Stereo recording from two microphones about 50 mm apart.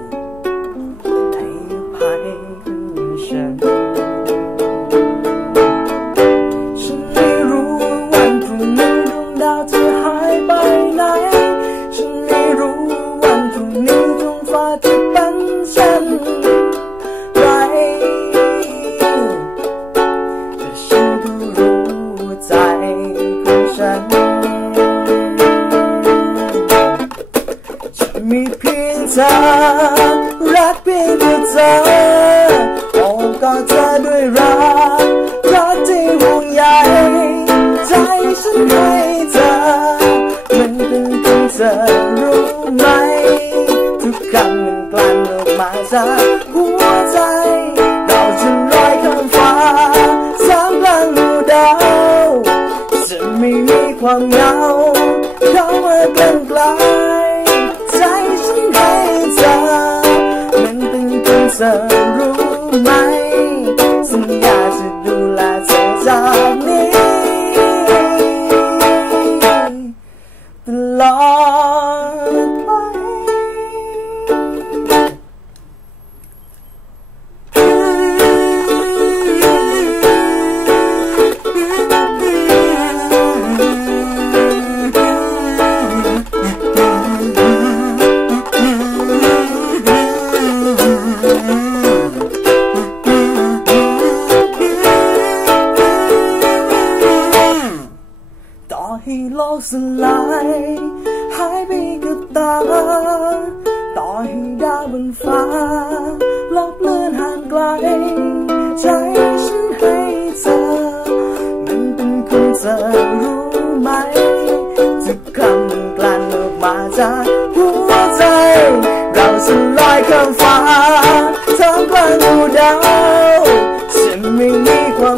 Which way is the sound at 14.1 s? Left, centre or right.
Left.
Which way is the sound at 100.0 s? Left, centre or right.
Left.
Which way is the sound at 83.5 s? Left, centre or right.
Left.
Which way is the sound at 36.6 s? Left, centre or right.
Left.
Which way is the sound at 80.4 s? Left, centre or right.
Left.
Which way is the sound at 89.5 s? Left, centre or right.
Left.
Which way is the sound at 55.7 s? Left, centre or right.
Left.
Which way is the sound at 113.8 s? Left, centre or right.
Left.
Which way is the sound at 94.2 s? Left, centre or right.
Centre.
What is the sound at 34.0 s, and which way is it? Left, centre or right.
Music, left.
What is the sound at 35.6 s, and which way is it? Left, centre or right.
Music, left.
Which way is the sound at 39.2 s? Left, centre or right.
Centre.